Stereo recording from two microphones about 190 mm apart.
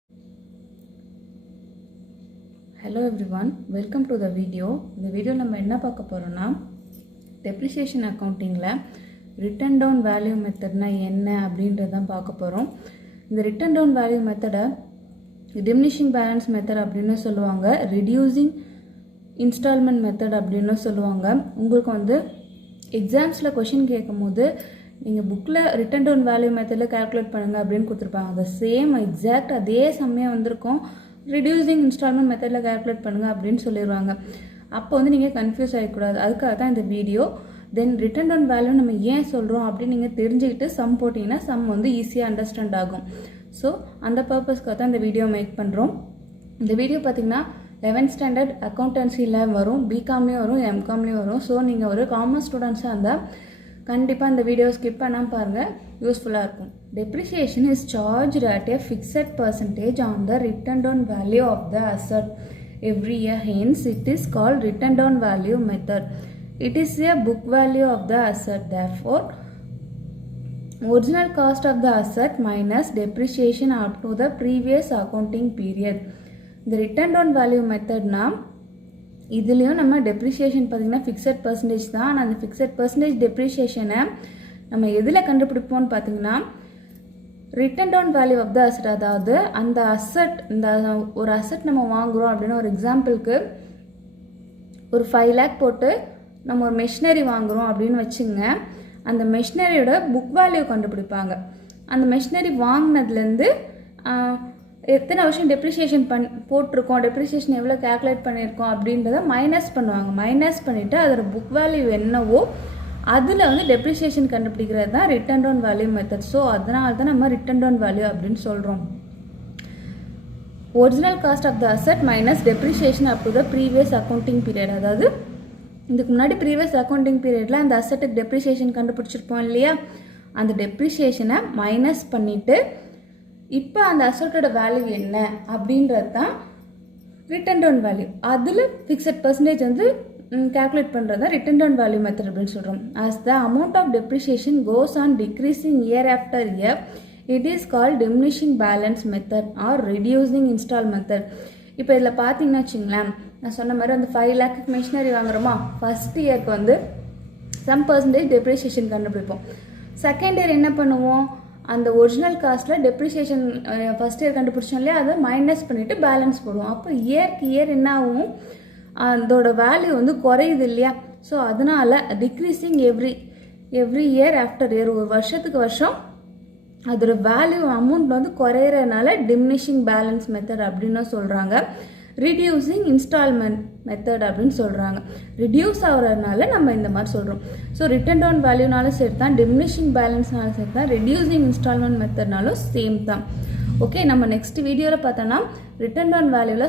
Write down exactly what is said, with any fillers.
Hello everyone, welcome to the video. இந்த video நம்ம என்ன பார்க்க போறோம்னா depreciation accountingல written down value methodனா என்ன அப்படின்றத தான் பார்க்க போறோம். இந்த written down value method diminishing balance method அப்படினு சொல்லுவாங்க, reducing installment method அப்படினு சொல்லுவாங்க. உங்களுக்கு வந்து எக்ஸாம்ஸ்ல क्वेश्चन கேக்கும்போது நீங்க புக்ல written down value methodல கால்குலேட் பண்ணுங்க அப்படினு கொடுத்திருப்பாங்க. the same exact அதே சமயம் வந்திருக்கும் reducing installment methodல கால்குலேட் பண்ணுங்க அப்படினு சொல்லிடுவாங்க. அப்போ வந்து நீங்க கன்ஃபியூஸ் ஆக கூடாது, அதுக்காக தான் இந்த வீடியோ. தென் written down value நம்ம ஏன் சொல்றோம் அப்படி நீங்க தெரிஞ்சிக்கிட்டு சம் போடினா சம் வந்து ஈஸியா அண்டர்ஸ்டாண்ட் ஆகும். சோ அந்த பர்பஸ்க்காக தான் இந்த வீடியோ மேக் பண்றோம். இந்த வீடியோ பாத்தீங்கன்னா eleventh ஸ்டாண்டர்ட் அக்கவுண்டன்சில வரும், பிகாம்லயும் வரும், எம்காம்லயும் வரும். சோ நீங்க ஒரு காமர்ஸ் ஸ்டூடண்ட்ஸா இருந்தா கண்டிப்பா இந்த வீடியோ ஸ்கிப் பண்ணாம பாருங்க, யூஸ்ஃபுல்லா இருக்கும். Depreciation is charged at a fixed percentage on the written down value of the asset every year. Hence, it is called written down value method. It is a book value of the asset. Therefore, original cost of the asset minus depreciation up to the previous accounting period. The written down value method na இதுலயும் நம்ம depreciation பாத்தீங்கன்னா fixed percentage தான். அந்த fixed percentage depreciation நம்ம எதுல கண்டுபிடிப்போம்னு பாத்தீங்கன்னா written down value of the asset, அதாவது அந்த asset, இந்த ஒரு asset நம்ம வாங்குறோம் அப்படினா ஒரு எக்ஸாம்பிளுக்கு ஒரு five lakh போட்டு நம்ம ஒரு மெஷினரி வாங்குறோம் அப்படினு வெச்சுங்க. அந்த மெஷினரியோட புக் வேல்யூ கண்டுபிடிப்பாங்க. அந்த மெஷினரி வாங்குனதுல இருந்து எத்தனை வருஷம் டெப்ரிசியேஷன் பண் போட்டிருக்கோம், டெப்ரிசியேஷன் எவ்வளோ கால்குலேட் பண்ணியிருக்கோம் அப்படின்றத மைனஸ் பண்ணுவாங்க. மைனஸ் பண்ணிவிட்டு அதோட புக் வேல்யூ என்னவோ அதில் வந்து டெப்ரிசியேஷன் கண்டுபிடிக்கிறது தான் return down value method. So அதனால தான் நம்ம ரிட்டன் டவுன் வேல்யூ அப்படின்னு சொல்கிறோம். Original cost of the asset minus depreciation up to the previous accounting period. அதாவது இதுக்கு முன்னாடி ப்ரீவியஸ் அக்கௌண்டிங் பீரியடில் அந்த அசெட்டுக்கு டெப்ரிசியேஷன் கண்டுபிடிச்சிருப்போம் இல்லையா, அந்த டெப்ரிசியேஷனை மைனஸ் பண்ணிவிட்டு இப்போ அந்த அசெட்டோட வேல்யூ என்ன அப்படின்றது தான் ரிட்டன் டவுன் வேல்யூ. அதில் ஃபிக்ஸட் பர்சன்டேஜ் வந்து கால்குலேட் பண்ணுறது தான் ரிட்டன் டவுன் வேல்யூ மெத்தட் அப்படின்னு சொல்கிறோம். as the amount of depreciation goes on decreasing year after year, it is called diminishing balance method or reducing installment method. இப்போ இதில் பார்த்தீங்கன்னா வச்சுங்களேன், நான் சொன்ன மாதிரி அந்த ஃபைவ் லேக்கு மிஷினரி வாங்குறோமா, ஃபர்ஸ்ட் இயருக்கு வந்து சம் பர்சன்டேஜ் டெப்ரிசியேஷன் கண்டுபிடிப்போம். செகண்ட் இயர் என்ன பண்ணுவோம், அந்த ஒரிஜினல் காஸ்ட்டில் டெப்ரிசியேஷன் ஃபஸ்ட் இயர் கண்டுபிடிச்சோம் இல்லையா, அதை மைனஸ் பண்ணிவிட்டு பேலன்ஸ் போடுவோம். அப்போ இயர்க்கு இயர் என்ன ஆகும், அதோட வேல்யூ வந்து குறையுது இல்லையா. ஸோ அதனால decreasing every every year after year, ஒரு வருஷத்துக்கு வருஷம் அதோட வேல்யூ அமௌண்ட் வந்து குறையிறதுனால டிமினிஷிங் பேலன்ஸ் மெத்தட் அப்படின்னு சொல்கிறாங்க. ரிடியூசிங் இன்ஸ்டால்மெண்ட் மெத்தட் அப்படின்னு சொல்கிறாங்க. ரிடியூஸ் ஆகிறதுனால நம்ம இந்த மாதிரி சொல்கிறோம். ஸோ ரிட்டன் டவுன் வேல்யூனாலும் சரி தான், டிமினிஷிங் பேலன்ஸ்னாலும் சரி தான், ரெடியூசிங் இன்ஸ்டால்மெண்ட் மெத்தட்னாலும் சேம் தான். ஓகே, நம்ம நெக்ஸ்ட் வீடியோவில் பார்த்தோன்னா ரிட்டன் டவுன் வேல்யூவில்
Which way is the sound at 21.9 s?
30° right (ahead or behind).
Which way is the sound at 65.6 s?
30° right (ahead or behind).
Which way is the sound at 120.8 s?
30° right (ahead or behind).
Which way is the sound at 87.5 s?
25° right (ahead or behind).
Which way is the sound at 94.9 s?
25° right (ahead or behind).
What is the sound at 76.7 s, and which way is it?
A woman's voice, 25° right (ahead or behind).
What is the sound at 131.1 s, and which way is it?
A woman's voice, 25° right (ahead or behind).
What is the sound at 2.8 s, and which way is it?
A woman's voice, 30° right (ahead or behind).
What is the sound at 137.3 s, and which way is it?
A woman's voice, 25° right (ahead or behind).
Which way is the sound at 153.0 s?
25° right (ahead or behind).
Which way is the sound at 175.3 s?
25° right (ahead or behind).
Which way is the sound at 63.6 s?
25° right (ahead or behind).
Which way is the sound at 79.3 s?
25° right (ahead or behind).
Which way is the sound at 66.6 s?
25° right (ahead or behind).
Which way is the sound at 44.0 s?
25° right (ahead or behind).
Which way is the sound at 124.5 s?
30° right (ahead or behind).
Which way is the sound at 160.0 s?
25° right (ahead or behind).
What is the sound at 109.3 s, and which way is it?
A woman's voice, 25° right (ahead or behind).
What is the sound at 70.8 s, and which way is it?
A woman's voice, 30° right (ahead or behind).